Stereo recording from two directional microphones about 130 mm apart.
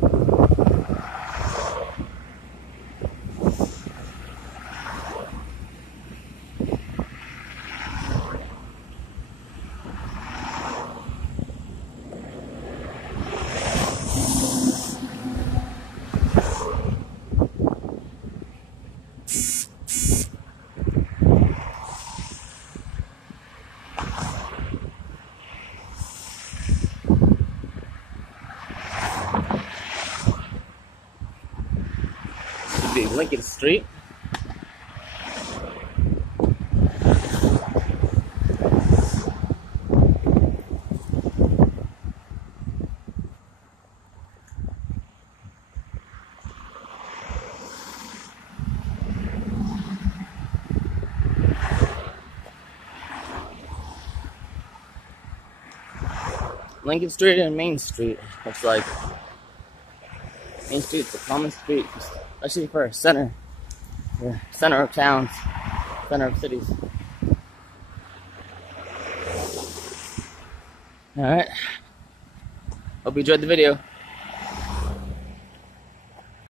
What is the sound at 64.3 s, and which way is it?
Speech, 10° left (ahead or behind).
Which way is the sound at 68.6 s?
65° right (ahead or behind).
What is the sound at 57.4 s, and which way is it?
Speech, 10° left (ahead or behind).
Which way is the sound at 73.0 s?
5° right (ahead or behind).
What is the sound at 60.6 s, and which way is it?
Speech, 20° left (ahead or behind).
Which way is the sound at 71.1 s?
10° left (ahead or behind).